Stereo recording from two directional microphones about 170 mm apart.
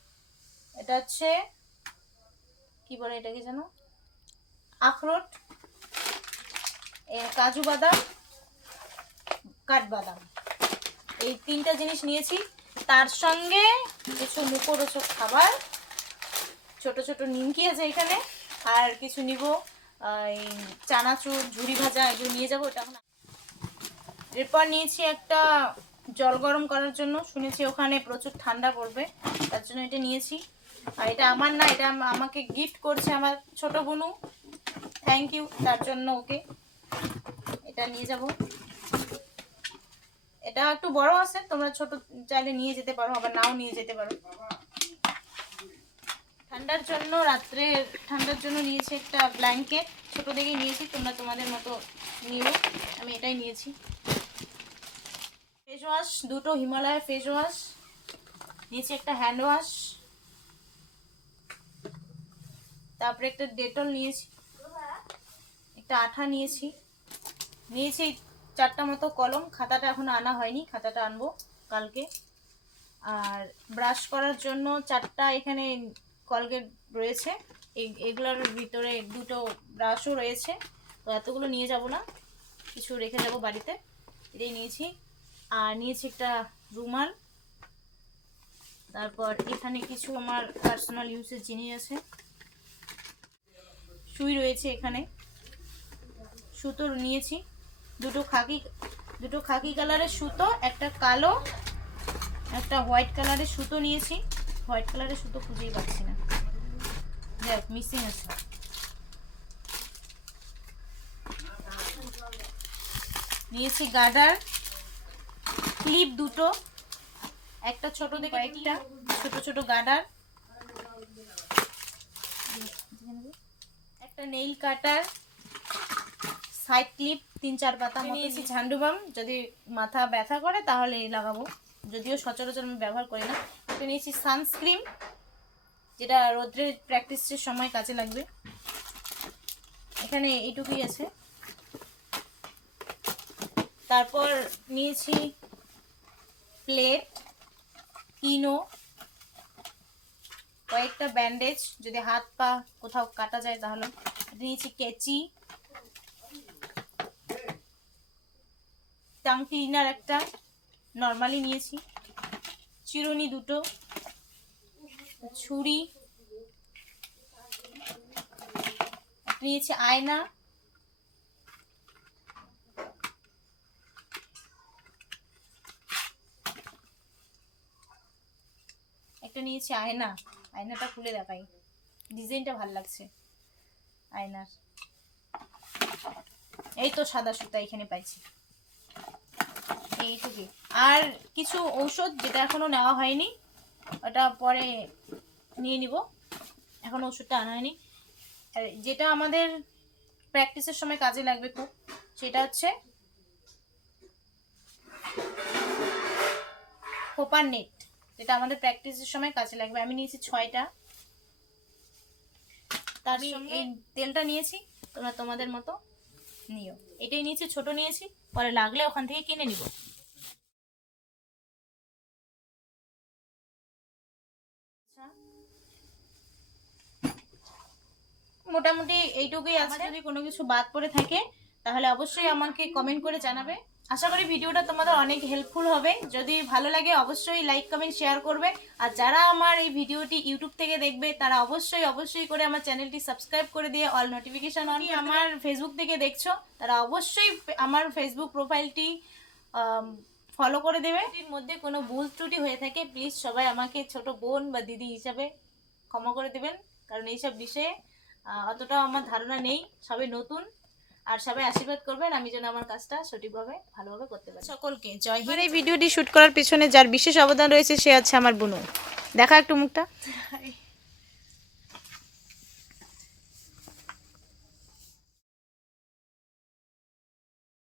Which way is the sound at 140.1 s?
20° right (ahead or behind).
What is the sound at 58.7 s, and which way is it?
A woman's voice, 10° right (ahead or behind).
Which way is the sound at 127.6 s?
15° right (ahead or behind).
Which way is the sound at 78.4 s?
25° left (ahead or behind).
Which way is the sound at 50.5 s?
Centre (ahead or behind).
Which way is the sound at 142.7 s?
10° left (ahead or behind).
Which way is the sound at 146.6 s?
20° right (ahead or behind).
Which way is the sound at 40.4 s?
15° right (ahead or behind).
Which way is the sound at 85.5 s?
15° right (ahead or behind).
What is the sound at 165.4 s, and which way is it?
A woman's voice, 20° right (ahead or behind).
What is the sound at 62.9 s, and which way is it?
A woman's voice, 15° right (ahead or behind).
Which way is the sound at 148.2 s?
20° right (ahead or behind).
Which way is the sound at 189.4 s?
10° left (ahead or behind).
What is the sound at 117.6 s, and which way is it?
A woman's voice, 20° right (ahead or behind).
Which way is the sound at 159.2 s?
15° right (ahead or behind).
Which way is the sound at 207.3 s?
20° right (ahead or behind).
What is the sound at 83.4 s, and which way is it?
Speech, 25° right (ahead or behind).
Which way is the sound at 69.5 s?
15° right (ahead or behind).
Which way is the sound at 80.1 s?
50° right (ahead or behind).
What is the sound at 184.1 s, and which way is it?
Speech, 20° right (ahead or behind).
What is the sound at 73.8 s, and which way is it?
A woman's voice, 20° right (ahead or behind).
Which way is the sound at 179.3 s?
20° right (ahead or behind).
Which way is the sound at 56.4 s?
20° right (ahead or behind).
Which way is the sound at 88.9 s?
20° right (ahead or behind).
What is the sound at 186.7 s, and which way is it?
Speech, 20° right (ahead or behind).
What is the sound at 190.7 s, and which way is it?
Speech, 15° right (ahead or behind).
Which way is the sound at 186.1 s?
10° left (ahead or behind).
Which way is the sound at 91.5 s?
15° right (ahead or behind).